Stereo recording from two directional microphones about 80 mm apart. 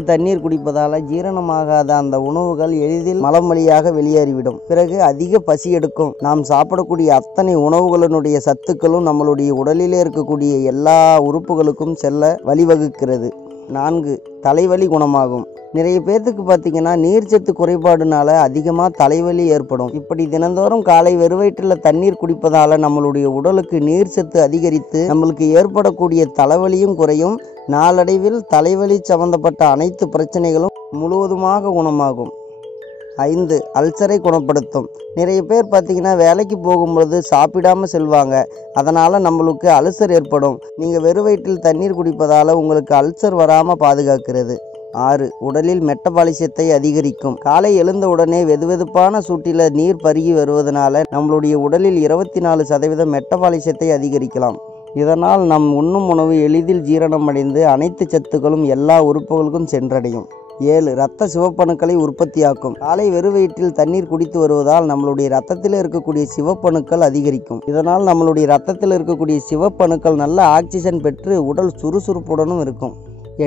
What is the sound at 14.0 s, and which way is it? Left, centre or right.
A man's voice, left.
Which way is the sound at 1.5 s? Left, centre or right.
Left.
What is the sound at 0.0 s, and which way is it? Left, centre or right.
A man's voice, centre.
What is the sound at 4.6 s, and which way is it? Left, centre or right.
A man's voice, left.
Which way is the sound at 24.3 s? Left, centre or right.
Left.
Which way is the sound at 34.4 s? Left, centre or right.
Left.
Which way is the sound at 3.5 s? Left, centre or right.
Left.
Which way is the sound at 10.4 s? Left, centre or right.
Left.